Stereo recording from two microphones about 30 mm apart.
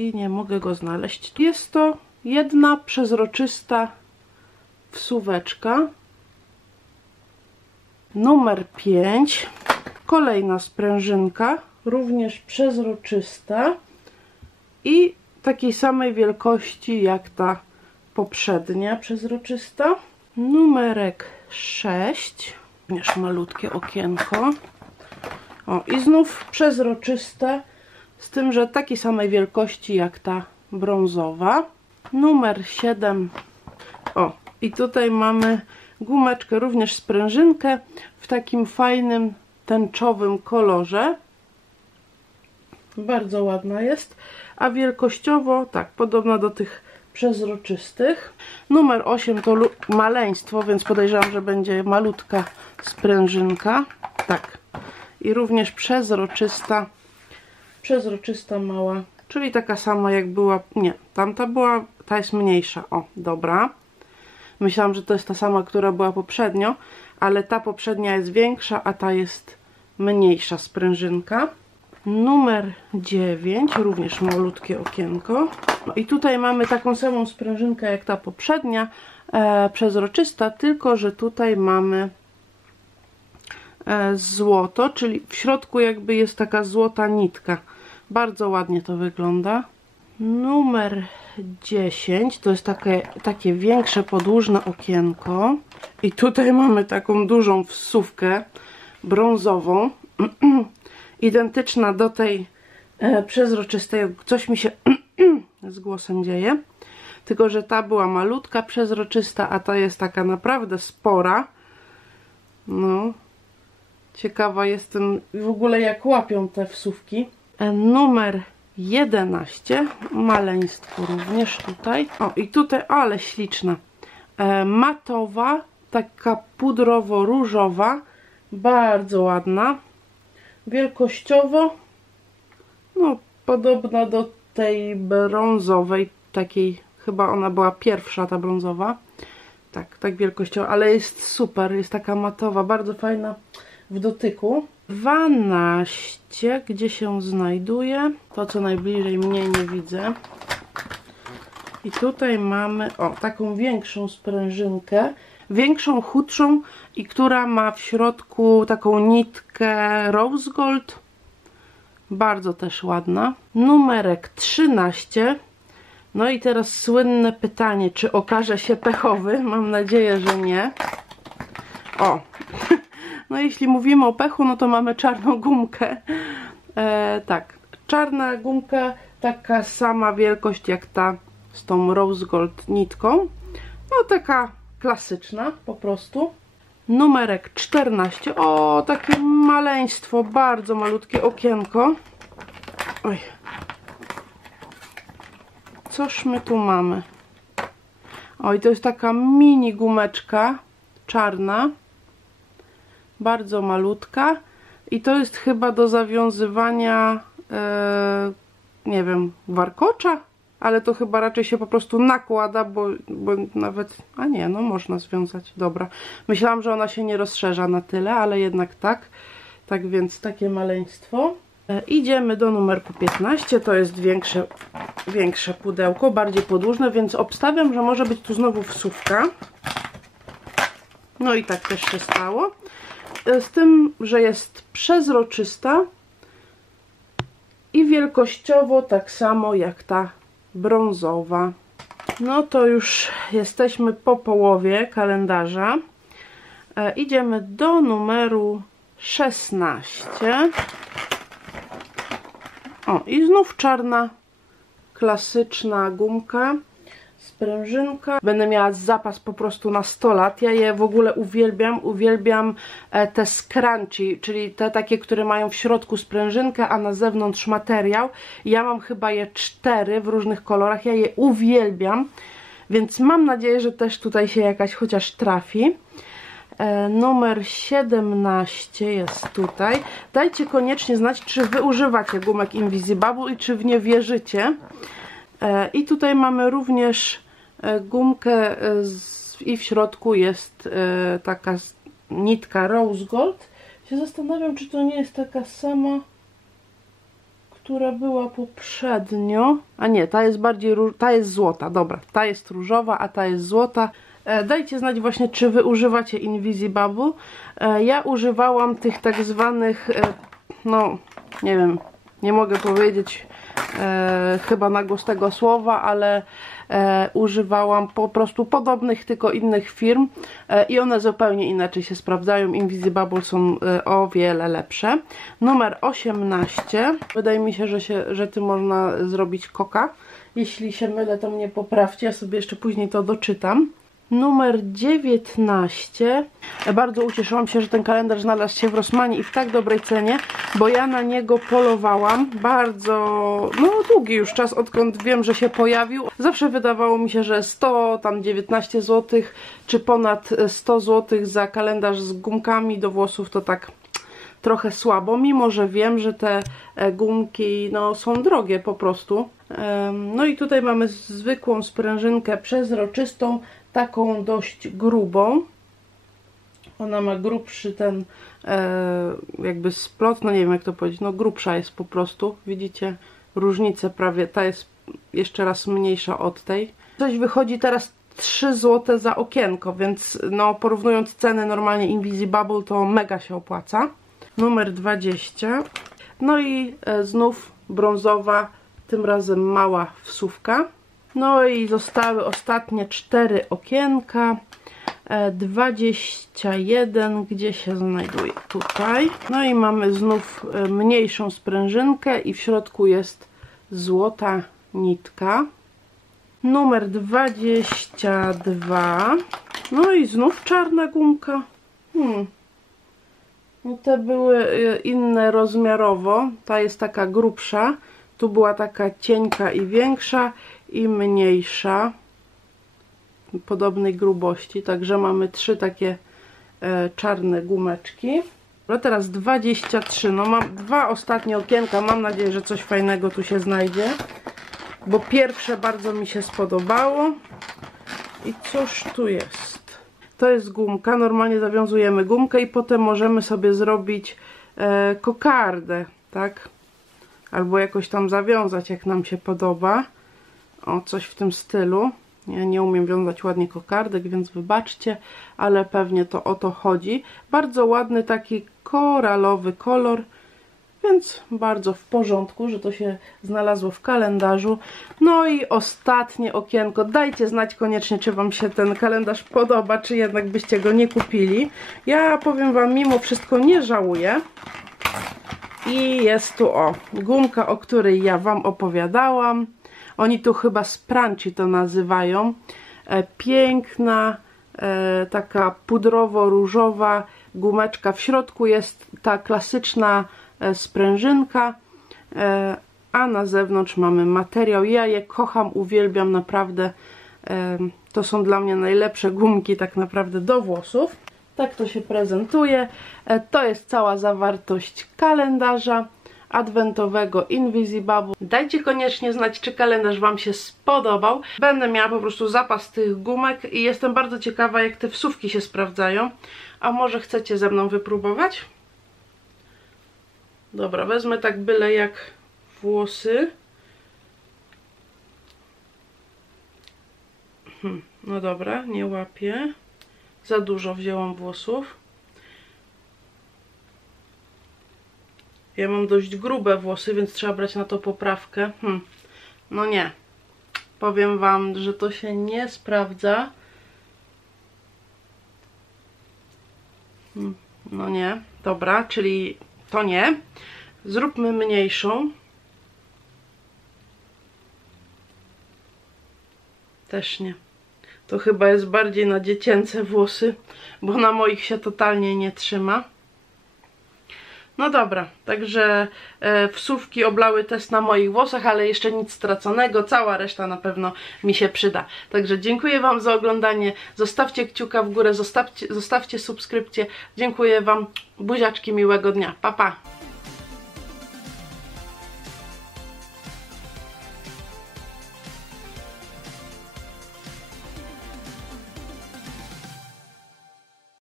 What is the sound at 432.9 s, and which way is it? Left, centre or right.
Speech, centre.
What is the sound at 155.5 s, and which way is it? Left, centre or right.
Speech, left.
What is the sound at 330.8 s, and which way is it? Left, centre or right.
Speech, left.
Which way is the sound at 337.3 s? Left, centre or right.
Left.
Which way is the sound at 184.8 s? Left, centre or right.
Left.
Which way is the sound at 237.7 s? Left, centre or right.
Left.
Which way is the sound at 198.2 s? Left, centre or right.
Left.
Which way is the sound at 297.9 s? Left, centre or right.
Centre.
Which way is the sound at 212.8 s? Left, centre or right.
Left.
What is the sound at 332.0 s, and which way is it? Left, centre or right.
Speech, left.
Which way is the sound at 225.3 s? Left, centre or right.
Left.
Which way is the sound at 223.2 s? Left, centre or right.
Left.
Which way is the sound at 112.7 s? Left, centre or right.
Left.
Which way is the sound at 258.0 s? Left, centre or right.
Left.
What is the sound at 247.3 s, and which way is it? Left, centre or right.
Speech, left.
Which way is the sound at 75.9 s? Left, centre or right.
Left.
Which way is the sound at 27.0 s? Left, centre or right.
Left.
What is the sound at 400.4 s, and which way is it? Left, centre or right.
Speech, left.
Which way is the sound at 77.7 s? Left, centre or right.
Left.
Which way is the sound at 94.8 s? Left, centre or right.
Left.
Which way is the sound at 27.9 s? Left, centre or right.
Left.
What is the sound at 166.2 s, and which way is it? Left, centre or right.
Speech, left.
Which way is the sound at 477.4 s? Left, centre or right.
Left.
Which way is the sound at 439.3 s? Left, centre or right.
Left.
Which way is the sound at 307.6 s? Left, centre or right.
Left.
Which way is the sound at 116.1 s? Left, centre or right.
Left.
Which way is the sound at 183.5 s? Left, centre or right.
Left.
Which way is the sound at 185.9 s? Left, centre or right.
Left.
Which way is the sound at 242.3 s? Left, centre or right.
Left.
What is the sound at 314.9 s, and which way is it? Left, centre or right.
Speech, left.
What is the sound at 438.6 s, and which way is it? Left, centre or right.
Speech, left.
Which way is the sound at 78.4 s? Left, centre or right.
Left.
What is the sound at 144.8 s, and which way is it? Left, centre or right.
Speech, left.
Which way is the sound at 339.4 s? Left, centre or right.
Left.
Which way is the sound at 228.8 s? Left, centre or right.
Centre.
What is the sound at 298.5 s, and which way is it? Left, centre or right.
Speech, left.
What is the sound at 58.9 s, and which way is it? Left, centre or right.
Speech, left.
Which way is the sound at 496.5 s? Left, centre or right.
Left.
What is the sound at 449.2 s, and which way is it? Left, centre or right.
Speech, left.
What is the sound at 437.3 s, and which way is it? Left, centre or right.
Mechanisms, centre.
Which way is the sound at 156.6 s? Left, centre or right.
Left.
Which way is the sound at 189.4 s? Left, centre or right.
Left.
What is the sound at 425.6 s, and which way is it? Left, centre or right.
A man's voice, left.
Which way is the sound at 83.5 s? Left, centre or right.
Left.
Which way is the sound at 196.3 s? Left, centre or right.
Left.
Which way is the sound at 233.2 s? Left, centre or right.
Left.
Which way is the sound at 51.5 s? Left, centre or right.
Left.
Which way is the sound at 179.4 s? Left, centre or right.
Left.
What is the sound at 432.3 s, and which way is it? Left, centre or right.
A man's voice, left.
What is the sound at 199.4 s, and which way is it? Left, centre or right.
Speech, left.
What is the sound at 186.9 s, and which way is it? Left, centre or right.
Speech, left.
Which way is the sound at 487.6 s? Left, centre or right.
Left.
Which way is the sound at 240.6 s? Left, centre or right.
Left.